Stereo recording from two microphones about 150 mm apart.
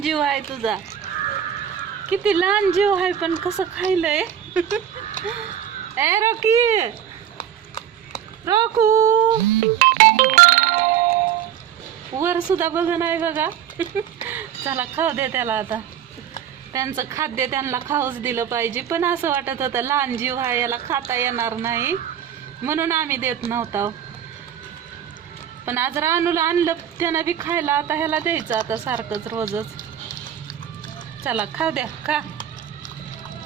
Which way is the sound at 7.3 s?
35° left (ahead or behind).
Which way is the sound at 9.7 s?
60° right (ahead or behind).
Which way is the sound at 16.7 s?
20° right (ahead or behind).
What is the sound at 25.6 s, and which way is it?
Speech, 15° right (ahead or behind).